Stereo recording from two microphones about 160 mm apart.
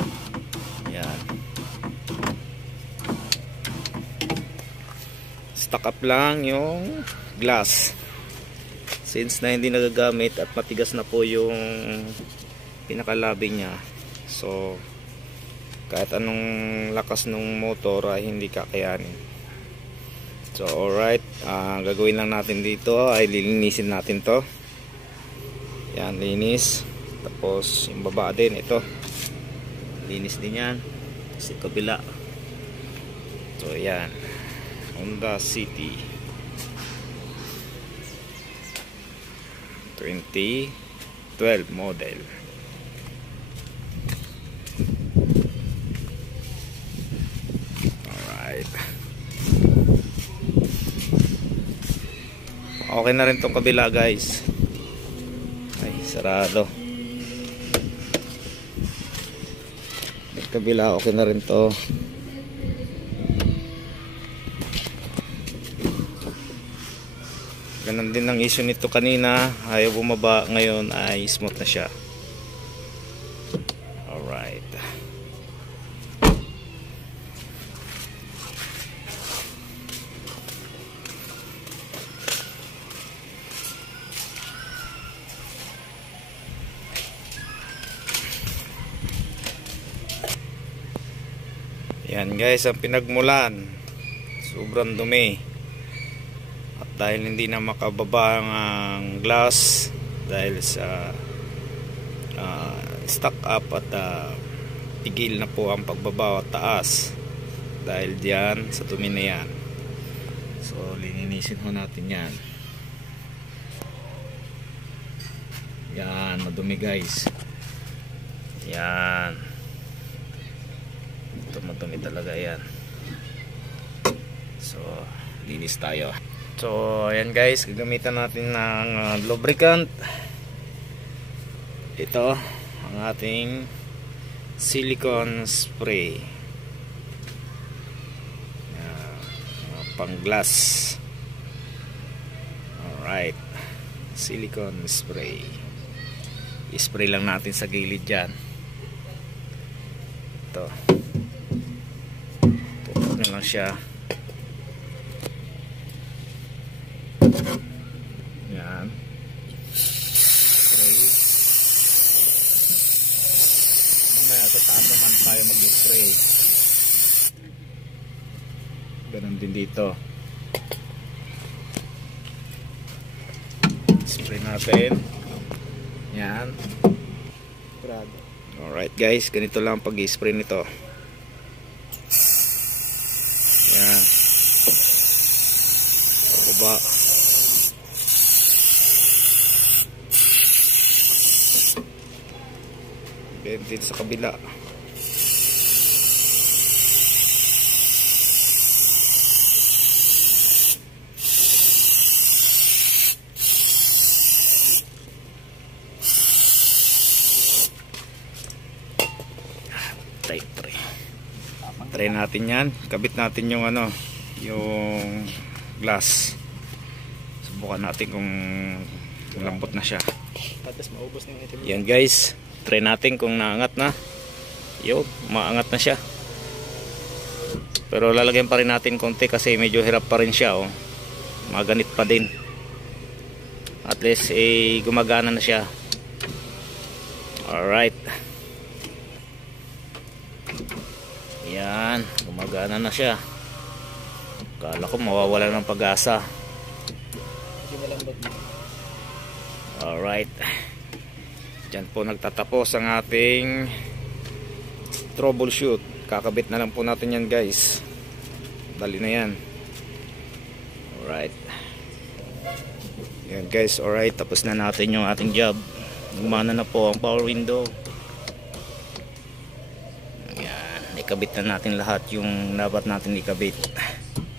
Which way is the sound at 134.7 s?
5° left (ahead or behind).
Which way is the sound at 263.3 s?
10° left (ahead or behind).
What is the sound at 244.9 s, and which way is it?
Speech, 10° left (ahead or behind).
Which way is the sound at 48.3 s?
5° left (ahead or behind).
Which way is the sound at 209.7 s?
15° left (ahead or behind).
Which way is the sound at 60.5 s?
25° right (ahead or behind).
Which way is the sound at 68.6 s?
10° left (ahead or behind).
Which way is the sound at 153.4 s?
15° left (ahead or behind).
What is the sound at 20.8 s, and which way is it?
Speech, 5° left (ahead or behind).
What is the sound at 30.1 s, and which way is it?
Speech, 10° left (ahead or behind).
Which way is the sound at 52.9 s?
15° left (ahead or behind).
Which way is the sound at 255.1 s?
5° left (ahead or behind).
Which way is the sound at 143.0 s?
Centre (ahead or behind).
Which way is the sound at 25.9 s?
5° left (ahead or behind).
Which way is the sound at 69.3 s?
5° left (ahead or behind).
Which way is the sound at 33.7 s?
Centre (ahead or behind).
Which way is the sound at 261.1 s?
5° left (ahead or behind).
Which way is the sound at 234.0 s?
10° left (ahead or behind).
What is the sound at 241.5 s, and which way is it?
Speech, 5° right (ahead or behind).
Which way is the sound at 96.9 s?
Centre (ahead or behind).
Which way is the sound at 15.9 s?
10° left (ahead or behind).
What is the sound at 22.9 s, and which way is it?
Speech, 15° left (ahead or behind).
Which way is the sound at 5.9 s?
5° left (ahead or behind).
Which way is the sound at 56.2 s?
20° left (ahead or behind).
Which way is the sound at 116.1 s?
65° right (ahead or behind).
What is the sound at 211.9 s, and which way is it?
Speech, 5° left (ahead or behind).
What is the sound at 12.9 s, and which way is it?
Speech, 10° left (ahead or behind).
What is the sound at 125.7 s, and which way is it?
Speech, 5° left (ahead or behind).